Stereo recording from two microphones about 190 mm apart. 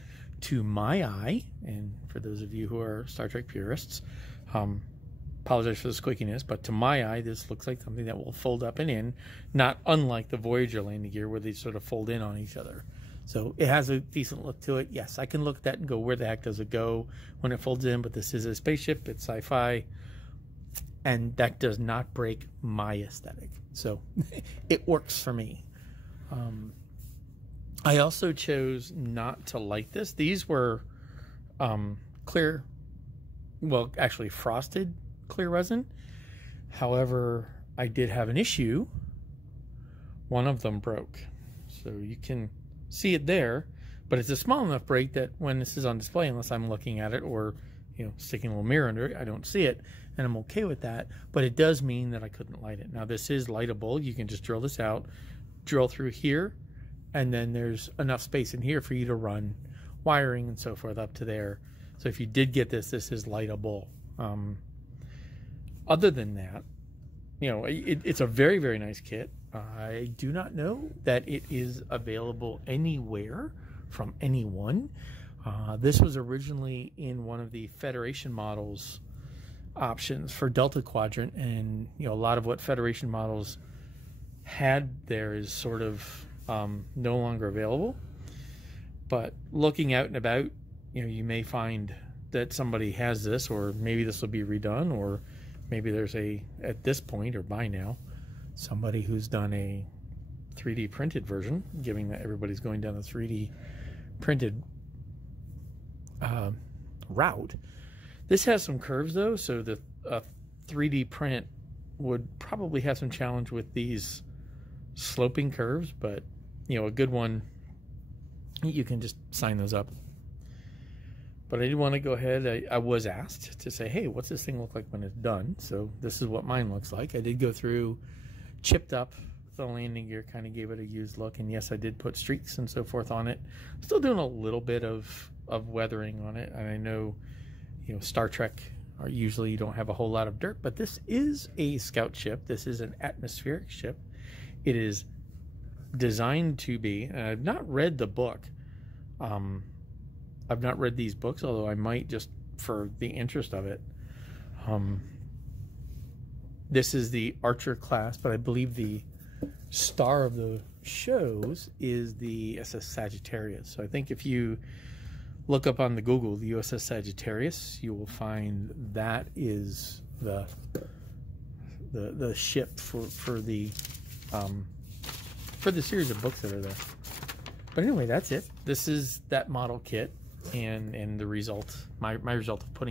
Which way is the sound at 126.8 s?
35° right (ahead or behind).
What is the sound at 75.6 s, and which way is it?
Speech, 20° right (ahead or behind).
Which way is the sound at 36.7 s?
20° left (ahead or behind).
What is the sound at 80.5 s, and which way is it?
Speech, 25° right (ahead or behind).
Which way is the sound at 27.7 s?
30° right (ahead or behind).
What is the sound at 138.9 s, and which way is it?
Speech, 30° right (ahead or behind).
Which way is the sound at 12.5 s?
20° right (ahead or behind).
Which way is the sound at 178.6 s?
Centre (ahead or behind).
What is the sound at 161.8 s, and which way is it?
Speech, 15° right (ahead or behind).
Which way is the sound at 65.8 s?
5° right (ahead or behind).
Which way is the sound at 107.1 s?
20° right (ahead or behind).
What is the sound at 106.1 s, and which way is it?
Speech, 40° right (ahead or behind).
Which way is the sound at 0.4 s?
Centre (ahead or behind).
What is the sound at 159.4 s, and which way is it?
Speech, 30° right (ahead or behind).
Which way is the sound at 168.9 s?
10° right (ahead or behind).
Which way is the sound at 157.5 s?
10° left (ahead or behind).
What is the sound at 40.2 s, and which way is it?
Speech, centre (ahead or behind).